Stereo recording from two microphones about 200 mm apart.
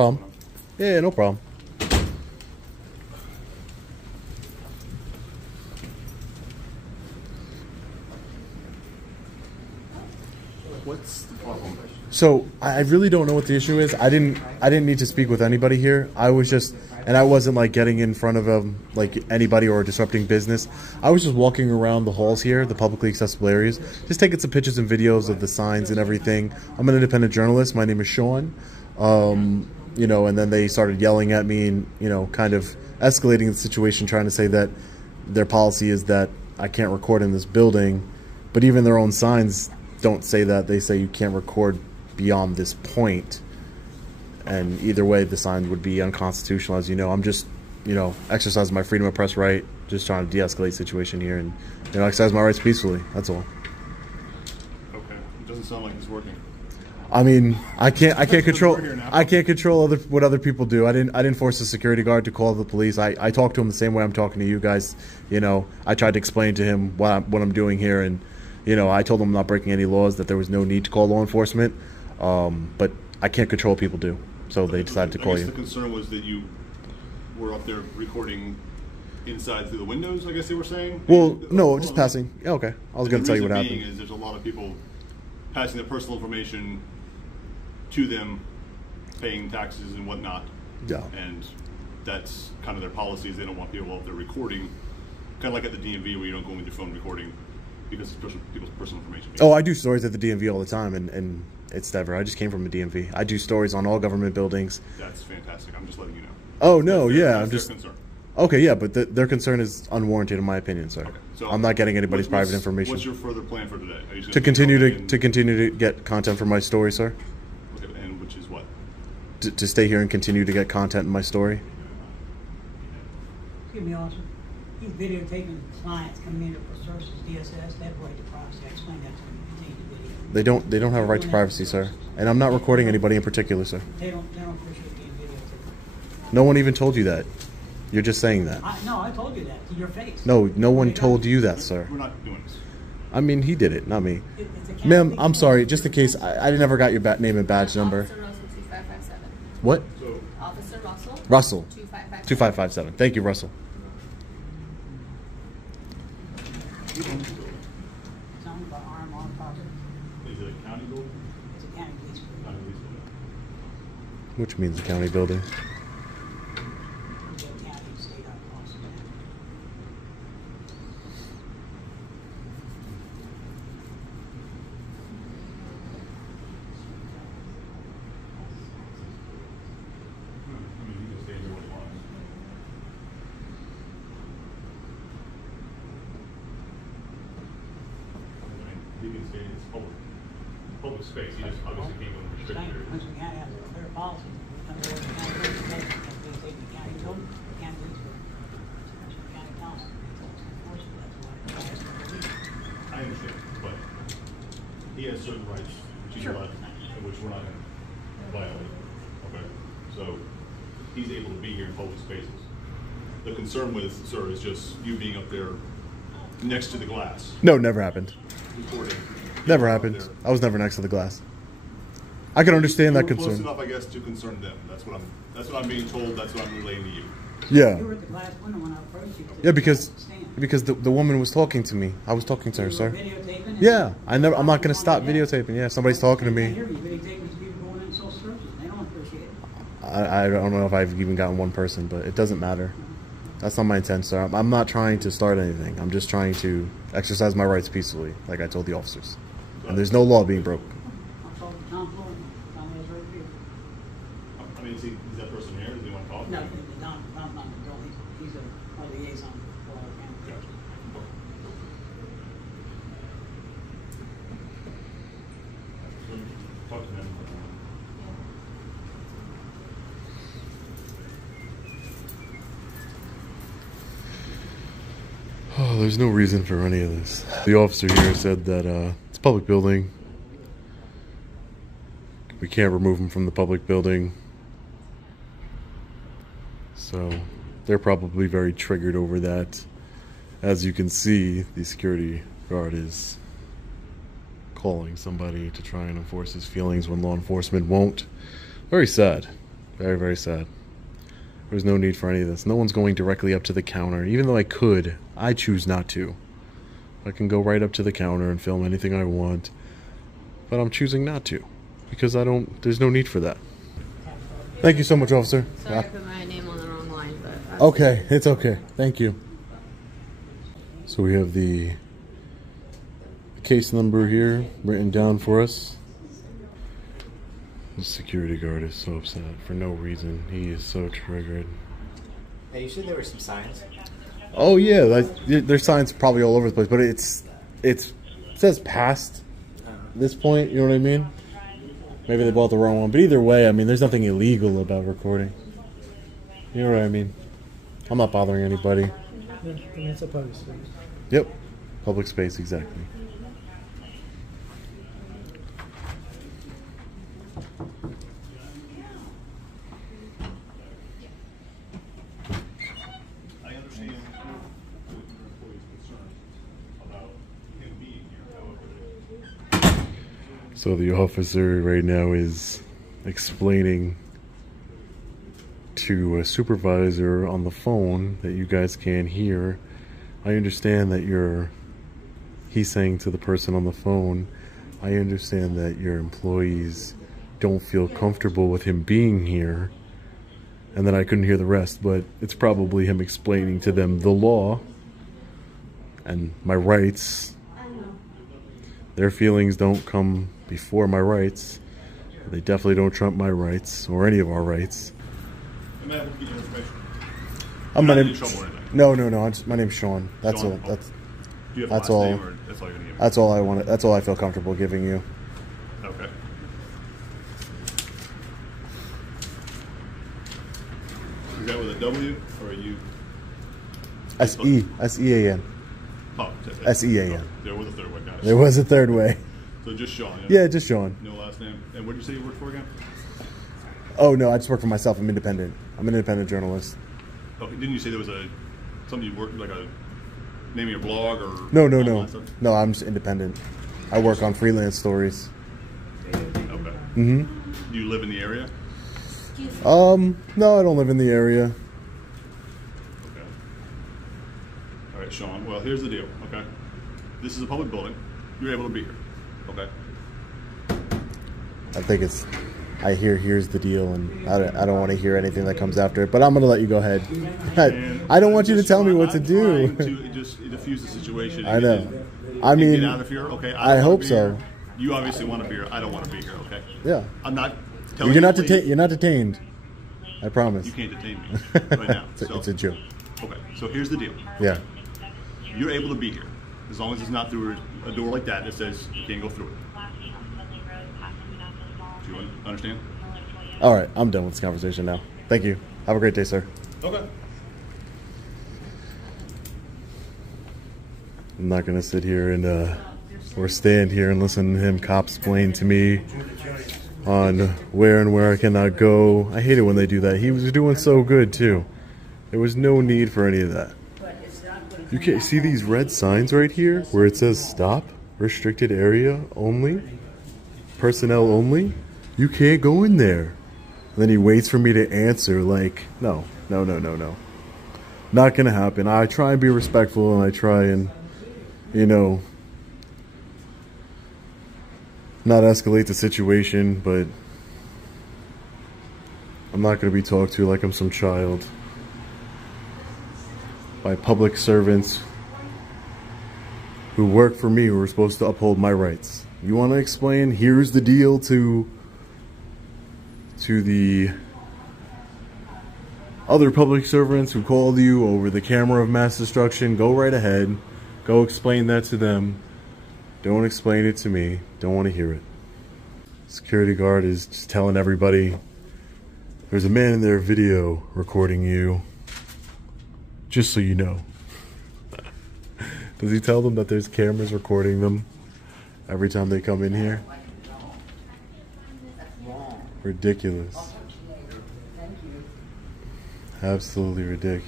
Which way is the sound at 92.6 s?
10° left (ahead or behind).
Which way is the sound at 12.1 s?
20° right (ahead or behind).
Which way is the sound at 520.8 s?
15° right (ahead or behind).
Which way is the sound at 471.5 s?
20° right (ahead or behind).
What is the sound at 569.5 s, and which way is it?
Speech, 15° right (ahead or behind).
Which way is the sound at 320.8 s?
20° right (ahead or behind).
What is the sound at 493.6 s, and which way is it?
Speech, 25° right (ahead or behind).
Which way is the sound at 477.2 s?
5° right (ahead or behind).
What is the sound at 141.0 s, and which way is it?
A man's voice, 15° right (ahead or behind).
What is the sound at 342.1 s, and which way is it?
Speech, 30° right (ahead or behind).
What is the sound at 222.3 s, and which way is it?
A man's voice, 15° right (ahead or behind).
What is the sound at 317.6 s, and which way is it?
Speech, 20° right (ahead or behind).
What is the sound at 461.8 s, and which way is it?
Speech, 20° right (ahead or behind).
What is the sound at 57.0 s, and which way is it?
A man's voice, 15° right (ahead or behind).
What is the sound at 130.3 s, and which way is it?
Speech, 20° right (ahead or behind).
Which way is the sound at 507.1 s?
15° right (ahead or behind).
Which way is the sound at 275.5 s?
5° right (ahead or behind).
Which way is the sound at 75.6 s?
25° left (ahead or behind).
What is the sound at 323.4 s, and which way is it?
Speech, 25° right (ahead or behind).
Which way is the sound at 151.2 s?
20° right (ahead or behind).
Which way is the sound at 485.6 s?
5° right (ahead or behind).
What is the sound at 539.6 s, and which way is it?
Speech, 15° right (ahead or behind).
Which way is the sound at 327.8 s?
5° right (ahead or behind).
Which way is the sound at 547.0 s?
20° right (ahead or behind).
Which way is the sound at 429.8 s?
Centre (ahead or behind).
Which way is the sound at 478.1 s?
20° right (ahead or behind).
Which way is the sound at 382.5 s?
15° right (ahead or behind).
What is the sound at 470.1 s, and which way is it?
A man's voice, 5° right (ahead or behind).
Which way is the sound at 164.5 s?
20° right (ahead or behind).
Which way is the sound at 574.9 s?
5° right (ahead or behind).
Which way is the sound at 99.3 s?
15° right (ahead or behind).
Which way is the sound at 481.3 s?
20° right (ahead or behind).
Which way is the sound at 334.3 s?
Centre (ahead or behind).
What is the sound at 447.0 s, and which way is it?
Speech, 15° right (ahead or behind).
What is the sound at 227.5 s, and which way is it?
A man's voice, 15° right (ahead or behind).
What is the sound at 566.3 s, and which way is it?
Speech, 15° right (ahead or behind).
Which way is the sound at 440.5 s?
5° right (ahead or behind).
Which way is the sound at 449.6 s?
15° right (ahead or behind).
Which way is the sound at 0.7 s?
15° right (ahead or behind).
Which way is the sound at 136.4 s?
15° right (ahead or behind).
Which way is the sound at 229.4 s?
15° right (ahead or behind).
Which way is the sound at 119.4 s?
20° right (ahead or behind).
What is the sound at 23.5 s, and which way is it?
Speech, 15° right (ahead or behind).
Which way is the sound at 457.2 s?
5° right (ahead or behind).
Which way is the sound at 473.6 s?
20° right (ahead or behind).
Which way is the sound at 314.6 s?
15° right (ahead or behind).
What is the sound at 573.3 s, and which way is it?
A man's voice, 5° right (ahead or behind).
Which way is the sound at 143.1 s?
5° right (ahead or behind).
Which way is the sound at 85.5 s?
5° left (ahead or behind).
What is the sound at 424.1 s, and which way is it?
A man's voice, 20° right (ahead or behind).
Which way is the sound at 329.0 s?
5° right (ahead or behind).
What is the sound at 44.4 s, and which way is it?
Speech, 15° right (ahead or behind).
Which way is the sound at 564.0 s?
10° right (ahead or behind).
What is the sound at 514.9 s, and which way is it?
Speech, 5° right (ahead or behind).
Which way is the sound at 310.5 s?
5° right (ahead or behind).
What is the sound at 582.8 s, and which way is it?
A man's voice, 20° right (ahead or behind).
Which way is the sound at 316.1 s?
Centre (ahead or behind).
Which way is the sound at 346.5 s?
35° right (ahead or behind).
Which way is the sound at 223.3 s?
Centre (ahead or behind).